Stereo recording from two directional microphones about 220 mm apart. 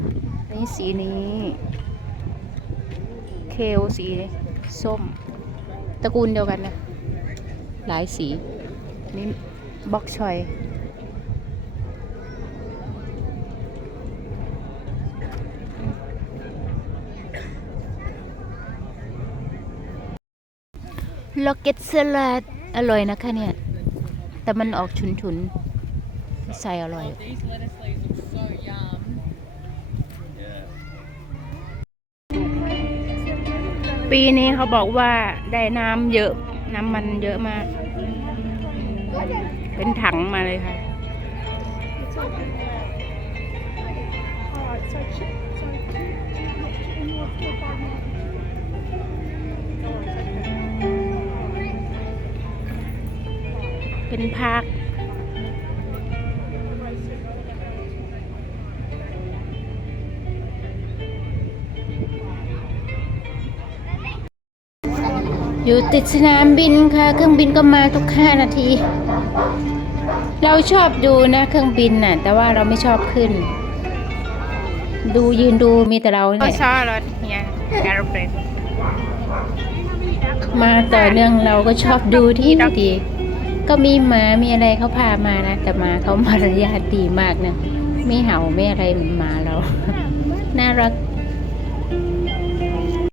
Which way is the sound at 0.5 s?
15° right (ahead or behind).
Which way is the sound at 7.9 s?
25° right (ahead or behind).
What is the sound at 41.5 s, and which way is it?
Music, 50° left (ahead or behind).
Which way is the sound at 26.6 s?
Centre (ahead or behind).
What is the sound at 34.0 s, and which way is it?
Speech, 10° left (ahead or behind).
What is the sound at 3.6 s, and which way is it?
A woman's voice, 10° right (ahead or behind).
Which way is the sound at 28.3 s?
25° right (ahead or behind).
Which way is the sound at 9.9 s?
10° right (ahead or behind).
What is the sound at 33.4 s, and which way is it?
Music, 45° left (ahead or behind).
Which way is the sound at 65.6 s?
20° left (ahead or behind).